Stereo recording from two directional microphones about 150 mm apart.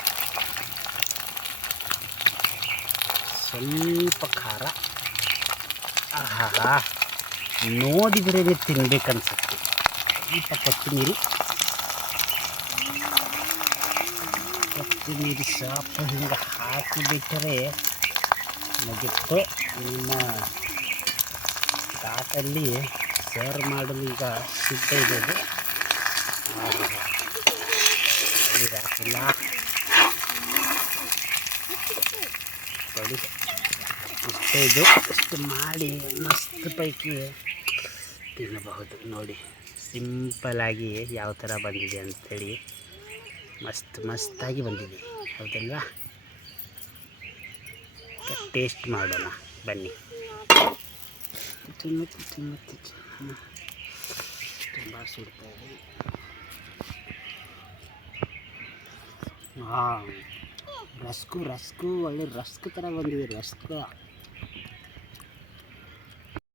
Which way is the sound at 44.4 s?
20° left (ahead or behind).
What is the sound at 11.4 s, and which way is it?
Boiling, 30° left (ahead or behind).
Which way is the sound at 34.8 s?
15° left (ahead or behind).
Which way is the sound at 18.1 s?
30° left (ahead or behind).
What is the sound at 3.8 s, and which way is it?
Speech, 15° left (ahead or behind).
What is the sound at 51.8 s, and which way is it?
Speech, 25° left (ahead or behind).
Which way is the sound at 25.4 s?
15° left (ahead or behind).